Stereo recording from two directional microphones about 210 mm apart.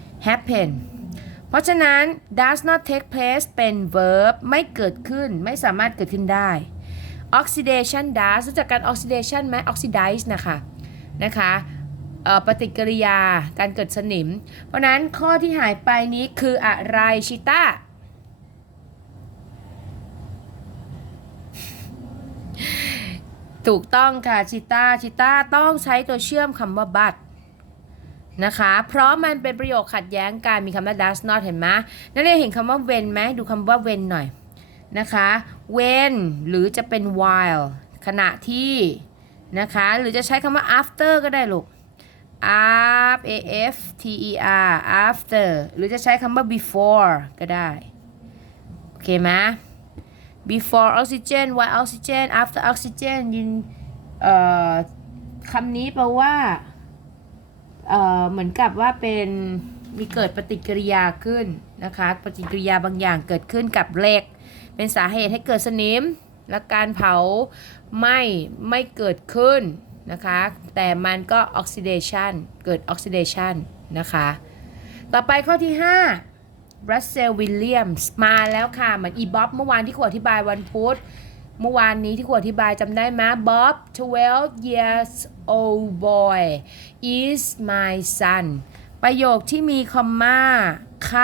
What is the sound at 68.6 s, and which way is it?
A woman's voice, 50° right (ahead or behind).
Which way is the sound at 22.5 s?
50° right (ahead or behind).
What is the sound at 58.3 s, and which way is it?
A woman's voice, 35° right (ahead or behind).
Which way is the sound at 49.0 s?
55° right (ahead or behind).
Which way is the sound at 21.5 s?
45° right (ahead or behind).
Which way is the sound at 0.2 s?
55° right (ahead or behind).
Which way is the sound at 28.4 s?
55° right (ahead or behind).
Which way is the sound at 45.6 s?
50° right (ahead or behind).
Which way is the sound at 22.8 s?
50° right (ahead or behind).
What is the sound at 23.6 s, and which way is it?
A woman's voice, 50° right (ahead or behind).